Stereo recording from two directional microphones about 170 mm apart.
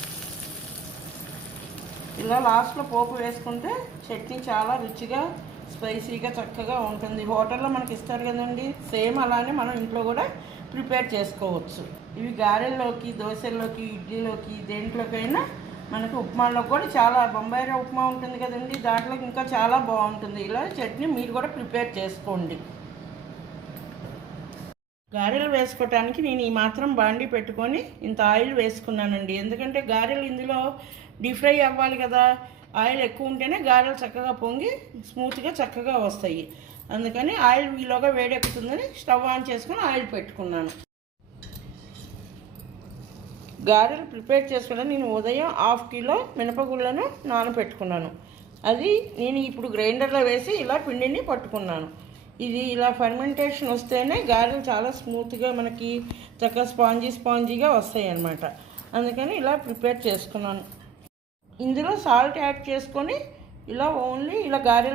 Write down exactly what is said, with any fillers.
ఇలా లాస్ట్లో పోపు వేసుకుంటే చట్నీ చాలా రుచిగా స్పైసీగా చక్కగా ఉంటుంది. హోటల్లో మనకి ఇస్తారు కదండి, సేమ్ అలానే మనం ఇంట్లో కూడా ప్రిపేర్ చేసుకోవచ్చు. ఇవి గారెల్లోకి, దోశల్లోకి, ఇడ్లీలోకి, దేంట్లోకైనా, మనకి ఉప్మాలో కూడా చాలా, బొంబాయి రవ్వ ఉప్మా ఉంటుంది కదండి, దాంట్లో ఇంకా చాలా బాగుంటుంది. ఇలా చట్నీ మీరు కూడా ప్రిపేర్ చేసుకోండి. గారెలు వేసుకోవటానికి నేను ఈ మాత్రం బాండి పెట్టుకొని ఇంత ఆయిల్ వేసుకున్నానండి. ఎందుకంటే గారెలు ఇందులో డీప్ ఫ్రై అవ్వాలి కదా, ఆయిల్ ఎక్కువ ఉంటేనే గారెలు చక్కగా పొంగి స్మూత్గా చక్కగా వస్తాయి. అందుకని ఆయిల్ ఈలోగా వేడెక్కుతుందని స్టవ్ ఆన్ చేసుకుని ఆయిల్ పెట్టుకున్నాను. గారెలు ప్రిపేర్ చేసుకోవడానికి నేను ఉదయం హాఫ్ కిలో మినపగుళ్ళను నానబెట్టుకున్నాను. అది నేను ఇప్పుడు గ్రైండర్లో వేసి ఇలా పిండిని పట్టుకున్నాను. ఇది ఇలా ఫర్మెంటేషన్ వస్తేనే గారెలు చాలా స్మూత్గా మనకి చక్కగా స్పాంజీ స్పాంజీగా వస్తాయి అన్నమాట. అందుకని ఇలా ప్రిపేర్ చేసుకున్నాను. ఇందులో సాల్ట్ యాడ్ చేసుకొని ఇలా ఓన్లీ ఇలా గారెలు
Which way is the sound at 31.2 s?
50° right (ahead or behind).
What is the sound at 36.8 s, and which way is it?
A woman's voice, 50° right (ahead or behind).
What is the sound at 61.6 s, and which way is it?
A woman's voice, 5° right (ahead or behind).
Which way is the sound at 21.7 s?
5° right (ahead or behind).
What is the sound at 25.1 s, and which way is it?
A woman's voice, 50° right (ahead or behind).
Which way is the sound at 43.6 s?
15° right (ahead or behind).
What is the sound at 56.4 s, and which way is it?
A woman's voice, 40° right (ahead or behind).